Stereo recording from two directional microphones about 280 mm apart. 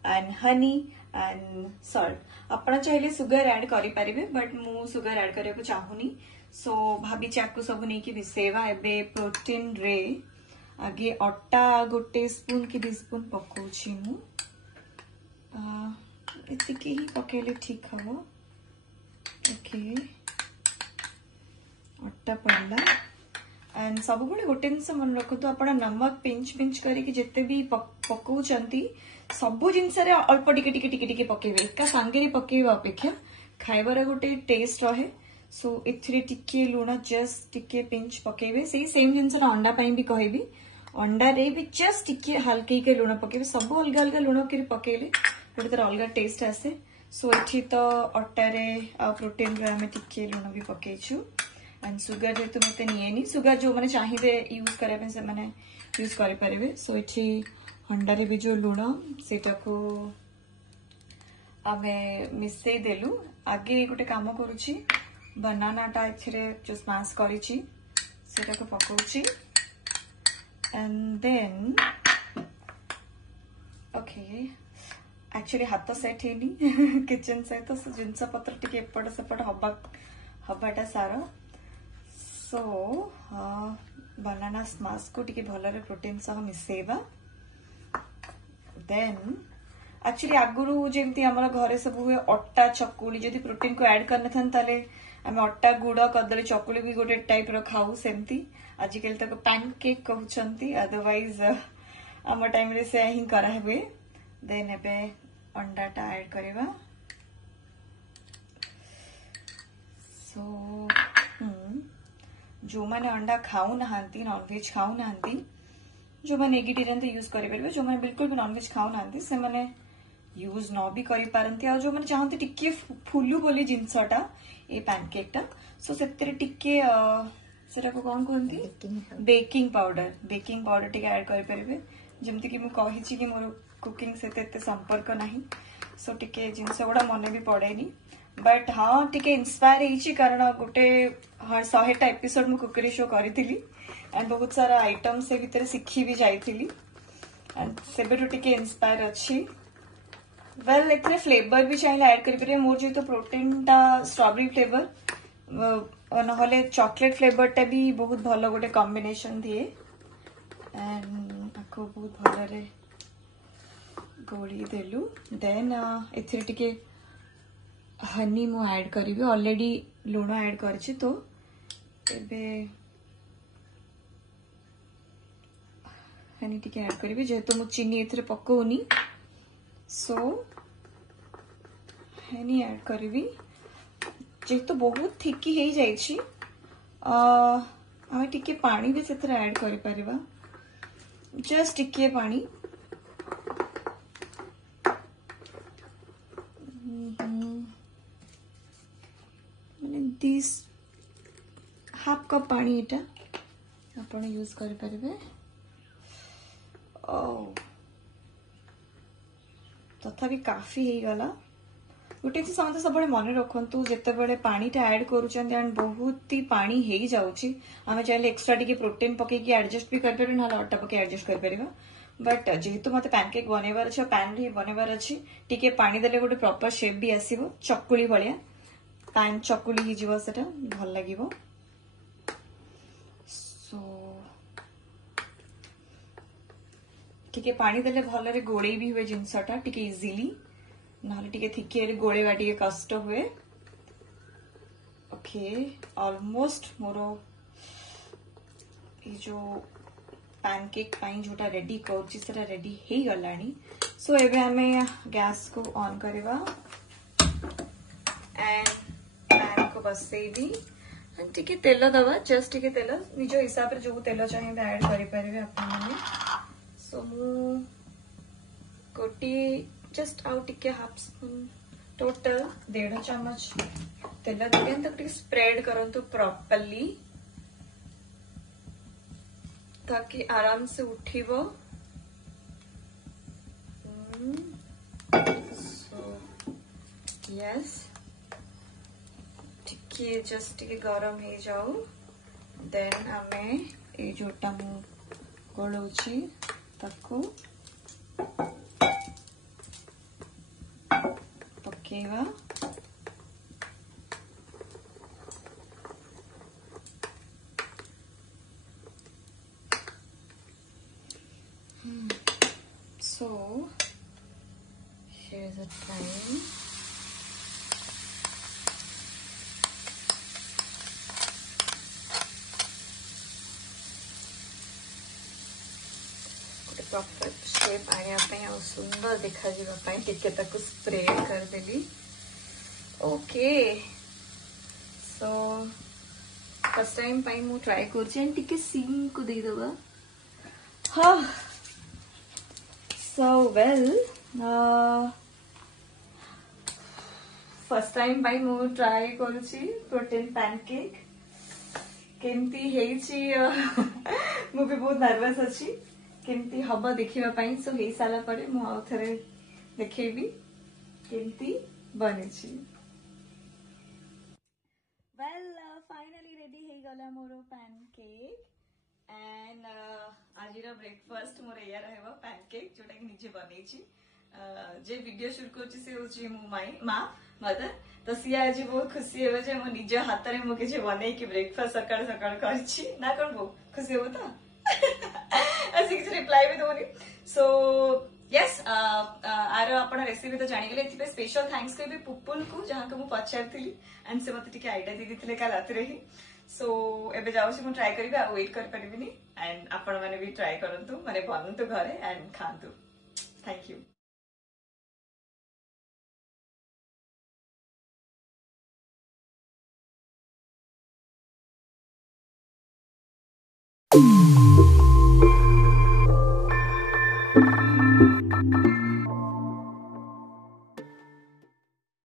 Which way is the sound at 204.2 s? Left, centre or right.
Right.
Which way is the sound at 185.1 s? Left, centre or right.
Right.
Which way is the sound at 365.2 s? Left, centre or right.
Centre.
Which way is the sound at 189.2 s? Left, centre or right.
Right.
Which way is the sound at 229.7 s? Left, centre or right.
Centre.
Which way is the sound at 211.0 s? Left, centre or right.
Right.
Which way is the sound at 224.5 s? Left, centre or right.
Right.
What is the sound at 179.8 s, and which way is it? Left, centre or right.
A woman's voice, right.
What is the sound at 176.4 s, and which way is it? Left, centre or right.
A woman's voice, right.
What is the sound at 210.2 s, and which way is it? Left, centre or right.
A woman's voice, right.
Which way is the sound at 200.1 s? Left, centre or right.
Right.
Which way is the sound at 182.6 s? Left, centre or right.
Right.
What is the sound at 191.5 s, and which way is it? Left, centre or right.
A woman's voice, right.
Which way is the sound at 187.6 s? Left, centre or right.
Right.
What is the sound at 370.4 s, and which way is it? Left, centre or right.
A woman's voice, centre.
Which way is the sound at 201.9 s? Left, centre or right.
Right.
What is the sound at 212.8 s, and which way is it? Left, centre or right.
A woman's voice, centre.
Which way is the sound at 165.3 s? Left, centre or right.
Right.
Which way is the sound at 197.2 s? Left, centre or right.
Centre.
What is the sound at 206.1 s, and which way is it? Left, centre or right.
Music, right.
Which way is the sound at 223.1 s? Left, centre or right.
Right.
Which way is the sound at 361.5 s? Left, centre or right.
Centre.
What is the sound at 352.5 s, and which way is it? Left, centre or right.
A woman's voice, centre.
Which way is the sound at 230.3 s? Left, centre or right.
Right.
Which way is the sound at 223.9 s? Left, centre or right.
Centre.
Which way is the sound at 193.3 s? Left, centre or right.
Centre.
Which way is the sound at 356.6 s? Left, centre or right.
Centre.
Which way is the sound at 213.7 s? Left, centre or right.
Right.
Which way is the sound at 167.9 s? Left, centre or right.
Right.